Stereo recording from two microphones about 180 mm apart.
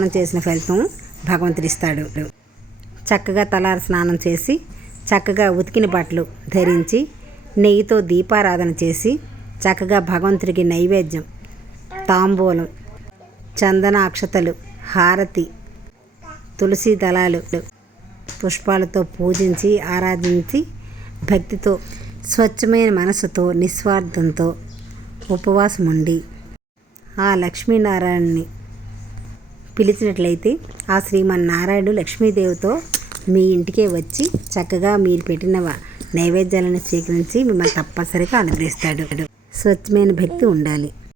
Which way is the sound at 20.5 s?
15° right (ahead or behind).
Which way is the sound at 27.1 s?
20° right (ahead or behind).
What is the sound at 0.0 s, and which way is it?
A woman's voice, 15° right (ahead or behind).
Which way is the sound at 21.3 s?
15° right (ahead or behind).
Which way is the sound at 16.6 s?
15° right (ahead or behind).